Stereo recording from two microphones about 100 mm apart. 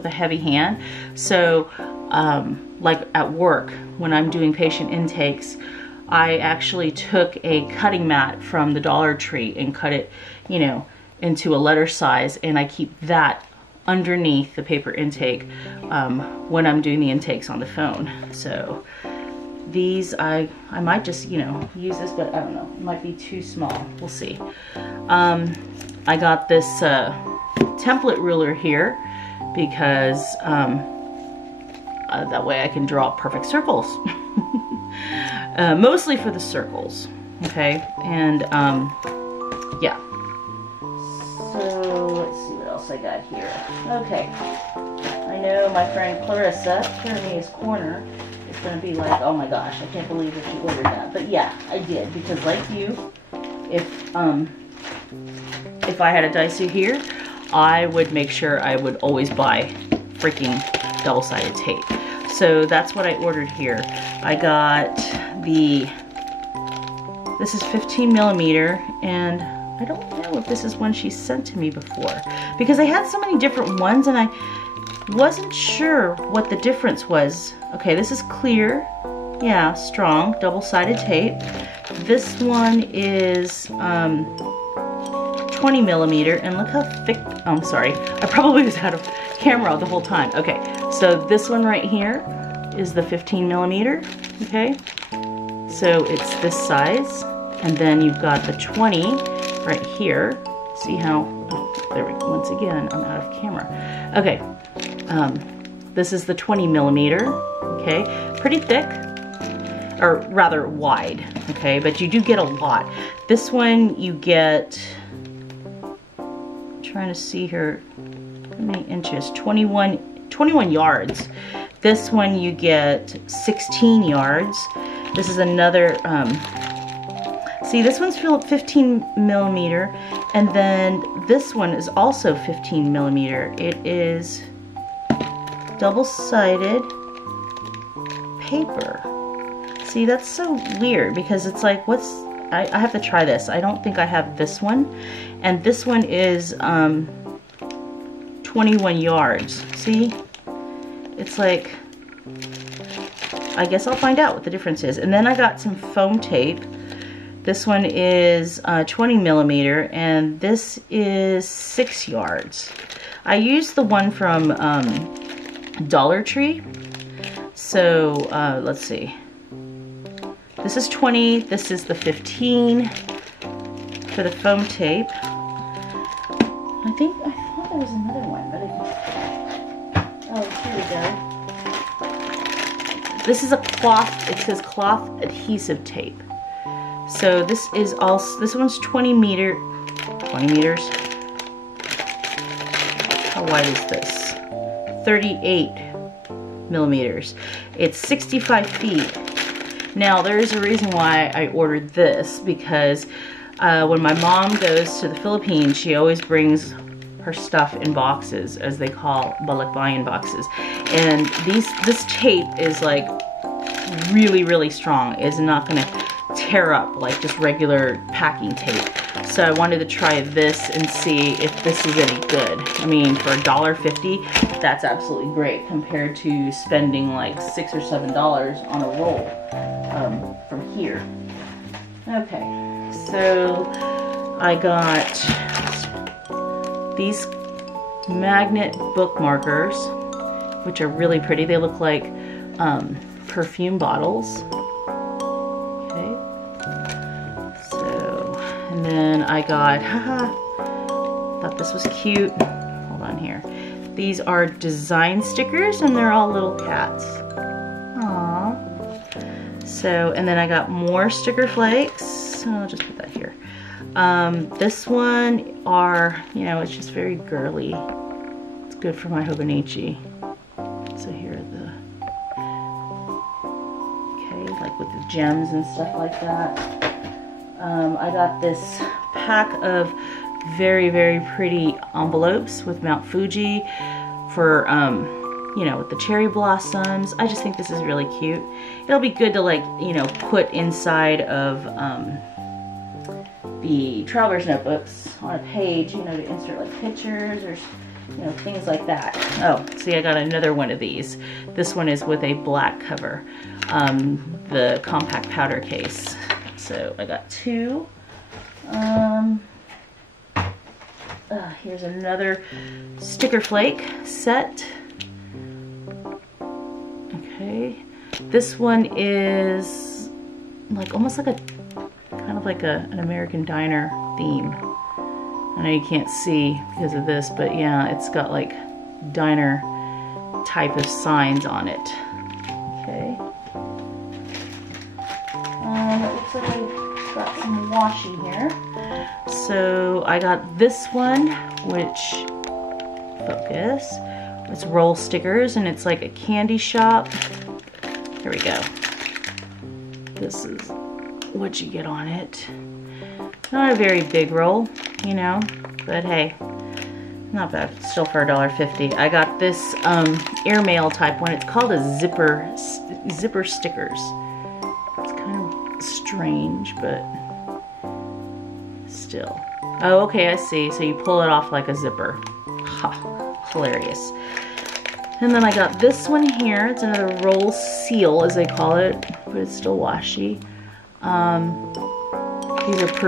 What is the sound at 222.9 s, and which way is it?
Speech, 10° left (ahead or behind).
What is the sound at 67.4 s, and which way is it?
Speech, 5° left (ahead or behind).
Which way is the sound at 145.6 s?
5° left (ahead or behind).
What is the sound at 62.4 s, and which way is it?
Speech, 5° left (ahead or behind).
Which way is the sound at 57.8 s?
10° left (ahead or behind).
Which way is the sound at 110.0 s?
Centre (ahead or behind).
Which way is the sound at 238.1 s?
10° left (ahead or behind).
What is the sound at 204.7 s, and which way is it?
Speech, 5° left (ahead or behind).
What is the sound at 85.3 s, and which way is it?
Music, 15° left (ahead or behind).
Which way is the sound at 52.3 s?
20° left (ahead or behind).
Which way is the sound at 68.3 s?
5° right (ahead or behind).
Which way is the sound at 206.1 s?
10° left (ahead or behind).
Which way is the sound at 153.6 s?
Centre (ahead or behind).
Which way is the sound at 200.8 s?
10° left (ahead or behind).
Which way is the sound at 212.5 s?
5° left (ahead or behind).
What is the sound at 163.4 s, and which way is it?
Speech, 5° left (ahead or behind).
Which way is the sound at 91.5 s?
20° left (ahead or behind).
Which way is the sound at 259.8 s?
15° left (ahead or behind).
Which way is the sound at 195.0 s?
10° left (ahead or behind).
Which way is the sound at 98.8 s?
5° right (ahead or behind).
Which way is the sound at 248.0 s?
15° left (ahead or behind).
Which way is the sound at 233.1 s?
20° left (ahead or behind).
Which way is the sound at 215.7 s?
10° left (ahead or behind).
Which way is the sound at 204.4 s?
10° right (ahead or behind).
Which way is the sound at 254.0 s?
10° left (ahead or behind).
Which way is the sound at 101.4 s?
5° left (ahead or behind).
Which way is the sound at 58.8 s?
10° right (ahead or behind).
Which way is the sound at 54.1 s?
15° left (ahead or behind).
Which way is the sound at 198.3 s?
10° left (ahead or behind).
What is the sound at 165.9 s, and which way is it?
Speech, 5° left (ahead or behind).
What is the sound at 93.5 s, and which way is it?
Speech, 5° left (ahead or behind).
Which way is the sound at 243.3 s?
15° left (ahead or behind).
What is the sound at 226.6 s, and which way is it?
Speech, 20° right (ahead or behind).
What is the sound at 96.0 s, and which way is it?
Speech, 5° left (ahead or behind).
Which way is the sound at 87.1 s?
5° right (ahead or behind).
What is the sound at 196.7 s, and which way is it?
Speech, 10° left (ahead or behind).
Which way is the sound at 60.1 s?
10° left (ahead or behind).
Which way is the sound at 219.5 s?
20° left (ahead or behind).